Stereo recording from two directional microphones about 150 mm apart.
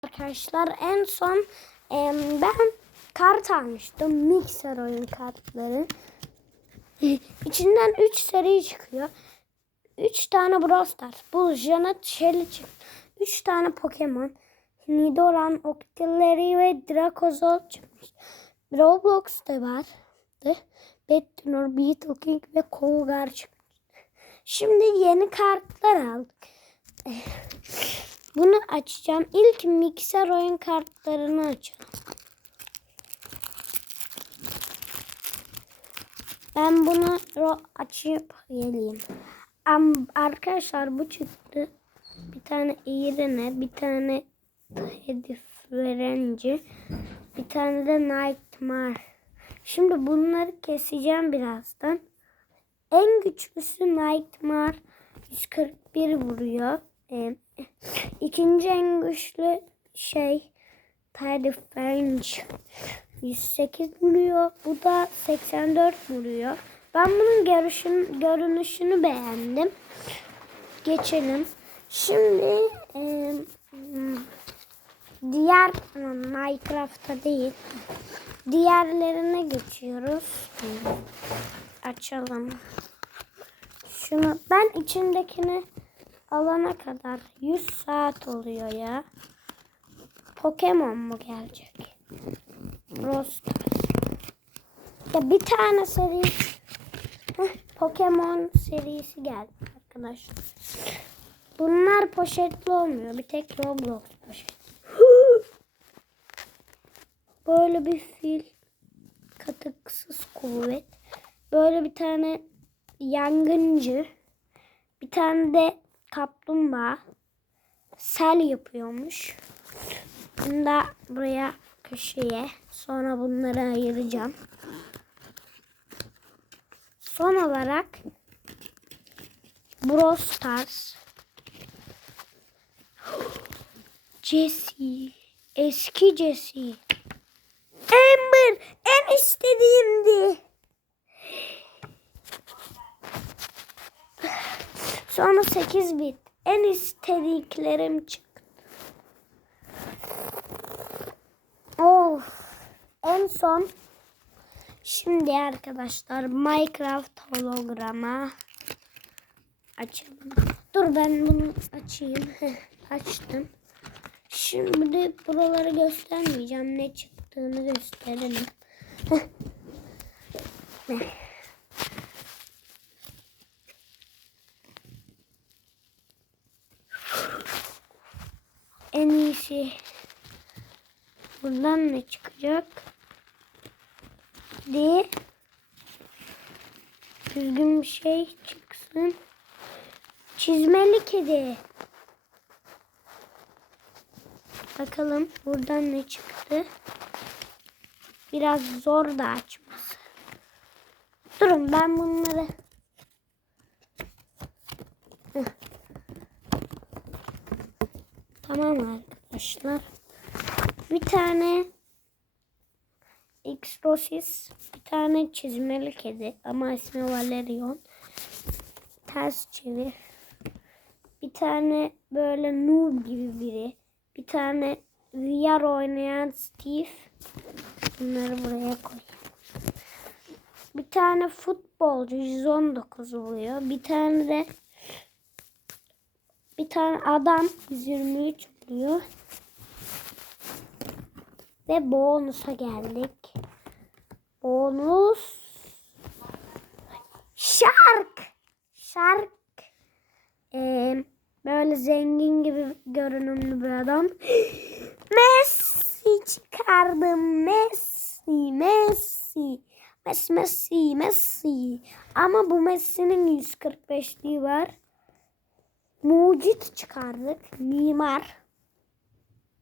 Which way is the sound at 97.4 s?
10° left (ahead or behind).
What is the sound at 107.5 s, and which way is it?
A child's voice, 5° left (ahead or behind).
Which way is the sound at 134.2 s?
5° left (ahead or behind).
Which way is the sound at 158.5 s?
70° right (ahead or behind).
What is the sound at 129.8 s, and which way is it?
Speech, 5° left (ahead or behind).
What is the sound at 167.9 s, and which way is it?
Speech, 35° left (ahead or behind).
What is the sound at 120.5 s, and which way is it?
Speech, centre (ahead or behind).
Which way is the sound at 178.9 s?
10° left (ahead or behind).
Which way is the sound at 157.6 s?
5° right (ahead or behind).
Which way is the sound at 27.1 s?
5° left (ahead or behind).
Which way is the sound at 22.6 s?
25° left (ahead or behind).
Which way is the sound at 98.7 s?
10° left (ahead or behind).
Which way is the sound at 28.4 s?
Centre (ahead or behind).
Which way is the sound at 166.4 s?
80° left.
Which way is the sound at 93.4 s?
55° right (ahead or behind).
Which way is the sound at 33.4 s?
45° right (ahead or behind).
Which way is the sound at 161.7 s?
85° left.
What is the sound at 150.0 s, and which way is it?
Zipper, 15° right (ahead or behind).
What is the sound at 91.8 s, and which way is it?
Dog, 50° right (ahead or behind).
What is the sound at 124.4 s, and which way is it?
Speech, 20° right (ahead or behind).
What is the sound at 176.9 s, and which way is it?
Walk, 10° left (ahead or behind).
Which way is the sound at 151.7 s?
15° right (ahead or behind).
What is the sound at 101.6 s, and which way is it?
A child's voice, centre (ahead or behind).